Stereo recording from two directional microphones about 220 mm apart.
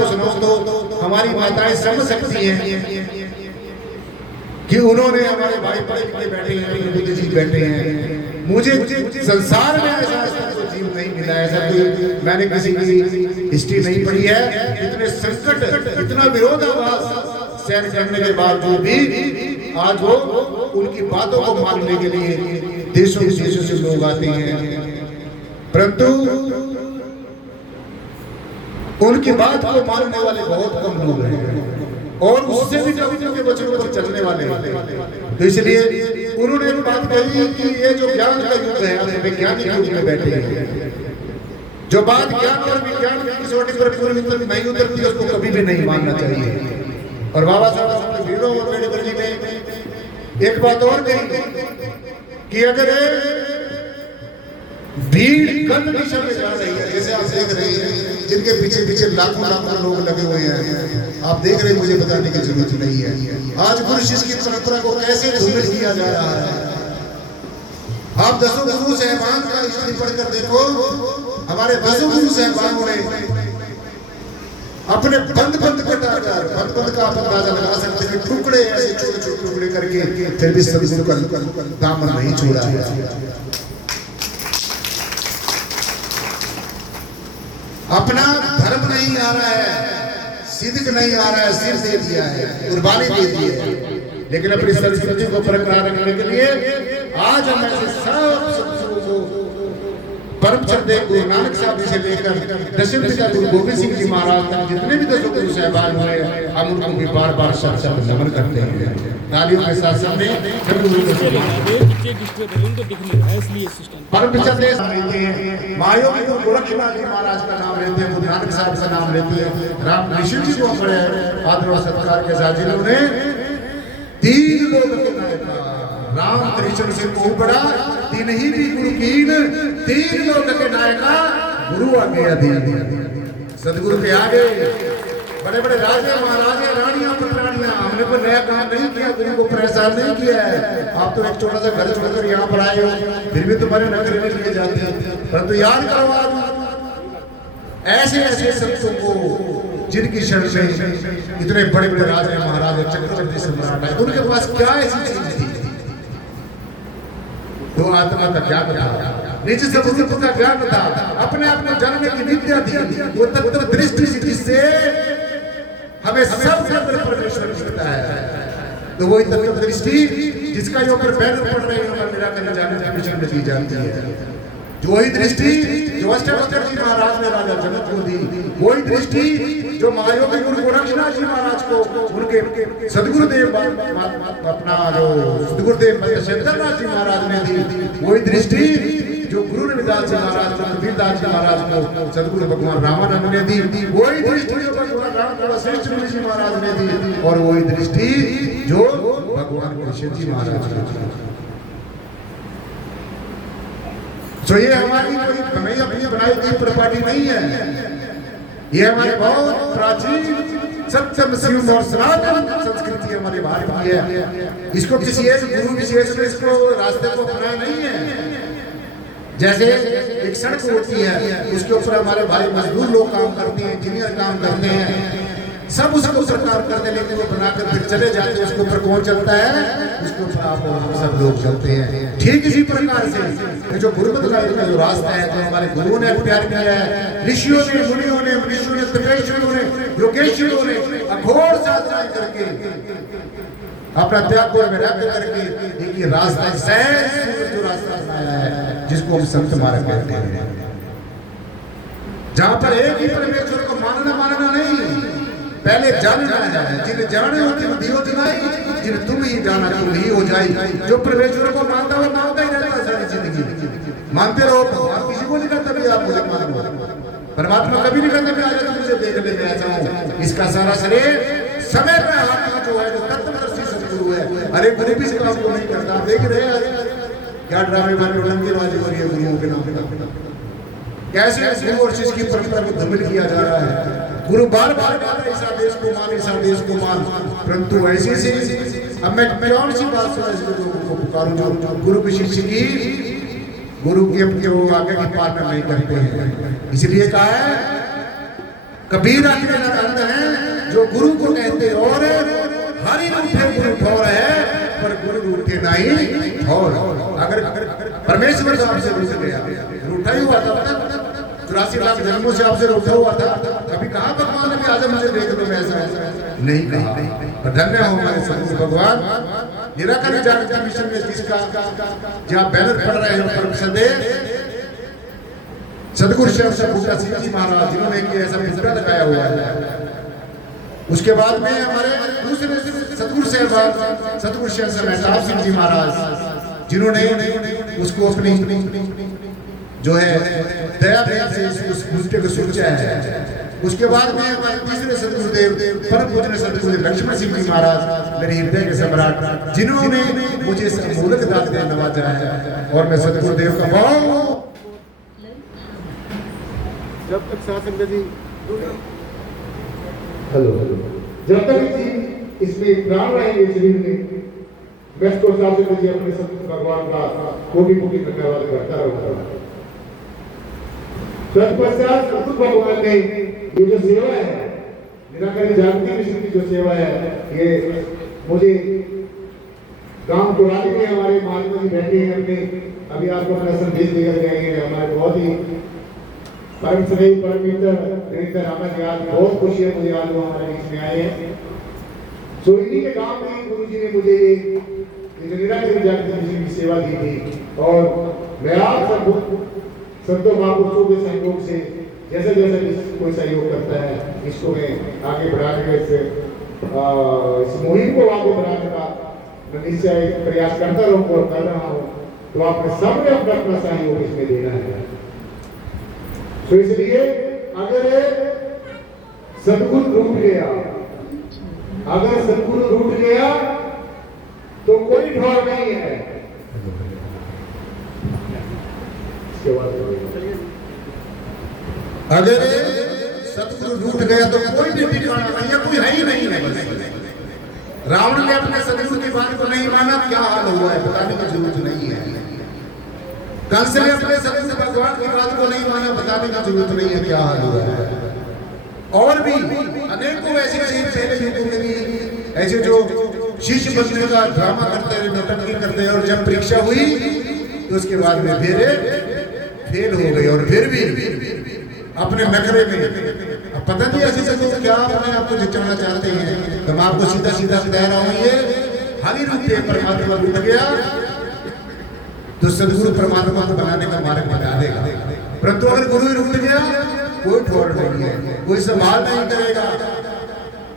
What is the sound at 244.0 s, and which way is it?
A man's voice, 50° left (ahead or behind).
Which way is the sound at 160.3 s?
50° left (ahead or behind).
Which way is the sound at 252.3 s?
50° left (ahead or behind).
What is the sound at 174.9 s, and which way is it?
Speech, 50° left (ahead or behind).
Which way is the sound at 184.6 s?
50° left (ahead or behind).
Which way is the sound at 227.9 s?
50° left (ahead or behind).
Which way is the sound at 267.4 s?
50° left (ahead or behind).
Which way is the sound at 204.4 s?
50° left (ahead or behind).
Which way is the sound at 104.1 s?
50° left (ahead or behind).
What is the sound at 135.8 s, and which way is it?
A man's voice, 50° left (ahead or behind).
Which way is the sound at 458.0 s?
50° left (ahead or behind).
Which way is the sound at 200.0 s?
50° left (ahead or behind).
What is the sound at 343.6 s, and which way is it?
A man's voice, 50° left (ahead or behind).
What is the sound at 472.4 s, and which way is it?
A man's voice, 50° left (ahead or behind).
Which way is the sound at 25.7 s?
50° left (ahead or behind).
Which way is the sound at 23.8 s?
50° left (ahead or behind).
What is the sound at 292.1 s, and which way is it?
A man's voice, 50° left (ahead or behind).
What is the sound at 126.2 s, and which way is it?
A man's voice, 50° left (ahead or behind).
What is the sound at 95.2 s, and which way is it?
A man's voice, 50° left (ahead or behind).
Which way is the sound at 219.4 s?
50° left (ahead or behind).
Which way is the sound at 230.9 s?
50° left (ahead or behind).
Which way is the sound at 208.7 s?
50° left (ahead or behind).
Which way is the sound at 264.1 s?
50° left (ahead or behind).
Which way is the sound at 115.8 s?
40° left (ahead or behind).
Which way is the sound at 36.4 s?
50° left (ahead or behind).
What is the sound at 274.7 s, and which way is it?
A man's voice, 50° left (ahead or behind).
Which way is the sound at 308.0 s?
50° left (ahead or behind).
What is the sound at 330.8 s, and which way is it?
A man's voice, 50° left (ahead or behind).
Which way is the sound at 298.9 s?
50° left (ahead or behind).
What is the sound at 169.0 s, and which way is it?
Speech, 50° left (ahead or behind).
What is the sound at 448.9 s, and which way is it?
A man's voice, 50° left (ahead or behind).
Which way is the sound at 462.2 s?
50° left (ahead or behind).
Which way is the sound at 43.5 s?
50° left (ahead or behind).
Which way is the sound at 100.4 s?
50° left (ahead or behind).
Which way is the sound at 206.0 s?
50° left (ahead or behind).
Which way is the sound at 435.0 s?
50° left (ahead or behind).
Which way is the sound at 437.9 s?
50° left (ahead or behind).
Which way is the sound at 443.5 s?
50° left (ahead or behind).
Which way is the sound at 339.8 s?
50° left (ahead or behind).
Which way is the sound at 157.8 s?
50° left (ahead or behind).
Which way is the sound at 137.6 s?
50° left (ahead or behind).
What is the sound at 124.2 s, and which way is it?
A man's voice, 50° left (ahead or behind).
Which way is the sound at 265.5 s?
50° left (ahead or behind).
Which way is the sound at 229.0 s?
50° left (ahead or behind).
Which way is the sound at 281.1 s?
50° left (ahead or behind).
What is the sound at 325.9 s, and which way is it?
Speech, 50° left (ahead or behind).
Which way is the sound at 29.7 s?
50° left (ahead or behind).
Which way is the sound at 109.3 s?
50° left (ahead or behind).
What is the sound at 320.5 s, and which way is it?
Speech, 50° left (ahead or behind).